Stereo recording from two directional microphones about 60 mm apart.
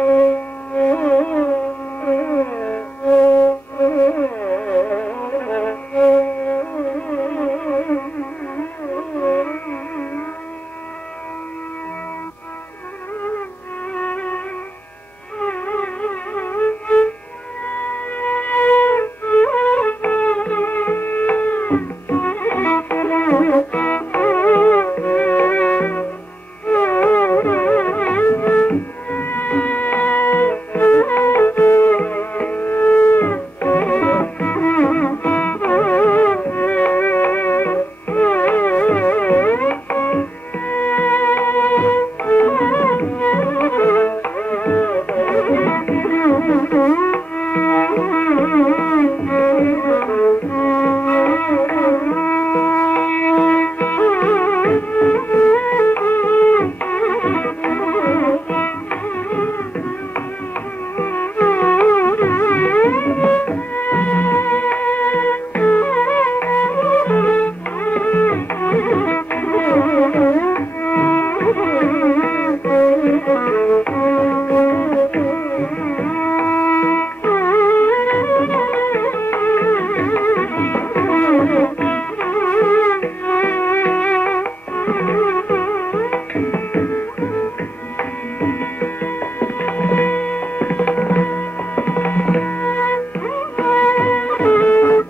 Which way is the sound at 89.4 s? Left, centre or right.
Left.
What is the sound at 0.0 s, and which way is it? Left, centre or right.
Carnatic music, left.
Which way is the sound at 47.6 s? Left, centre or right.
Left.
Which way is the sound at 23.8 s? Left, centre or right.
Left.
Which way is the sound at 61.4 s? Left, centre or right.
Left.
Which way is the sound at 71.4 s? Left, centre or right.
Left.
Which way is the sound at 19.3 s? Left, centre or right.
Left.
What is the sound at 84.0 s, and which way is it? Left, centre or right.
Music, left.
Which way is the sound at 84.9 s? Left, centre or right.
Left.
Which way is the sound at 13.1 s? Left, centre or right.
Left.